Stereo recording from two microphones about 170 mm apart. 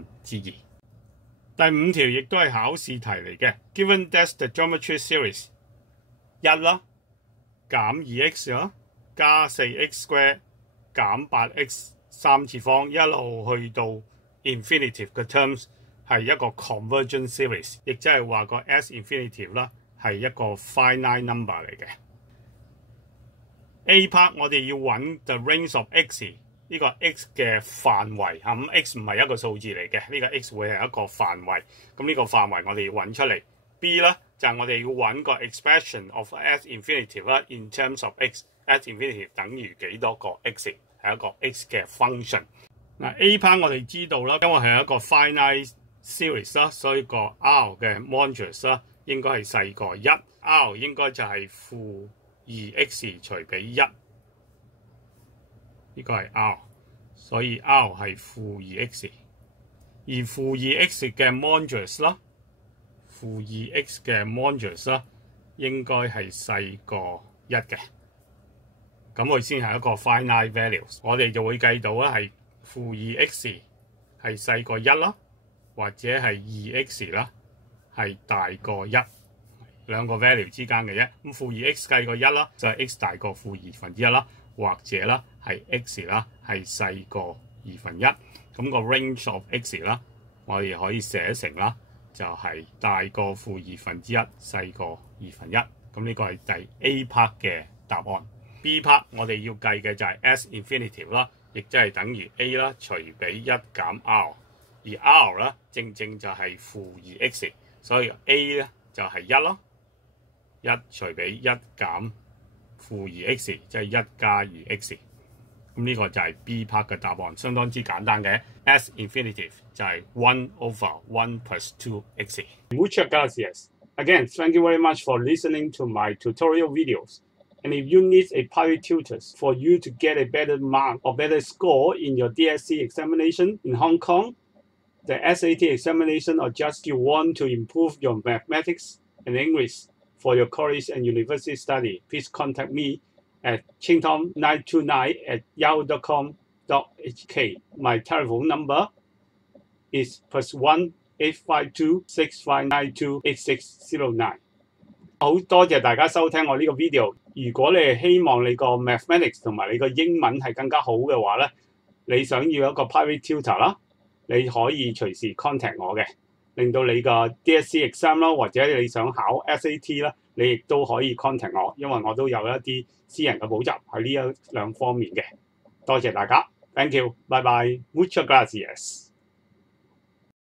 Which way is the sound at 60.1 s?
50° right (ahead or behind).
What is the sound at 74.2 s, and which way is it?
Speech, 55° right (ahead or behind).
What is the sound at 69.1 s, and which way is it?
Speech, 55° right (ahead or behind).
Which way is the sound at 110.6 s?
60° right (ahead or behind).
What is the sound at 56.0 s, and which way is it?
Speech, 60° right (ahead or behind).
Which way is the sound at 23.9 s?
55° right (ahead or behind).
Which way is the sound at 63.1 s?
60° right (ahead or behind).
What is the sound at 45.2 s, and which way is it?
Speech, 55° right (ahead or behind).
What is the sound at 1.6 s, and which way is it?
A man's voice, 55° right (ahead or behind).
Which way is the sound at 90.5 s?
55° right (ahead or behind).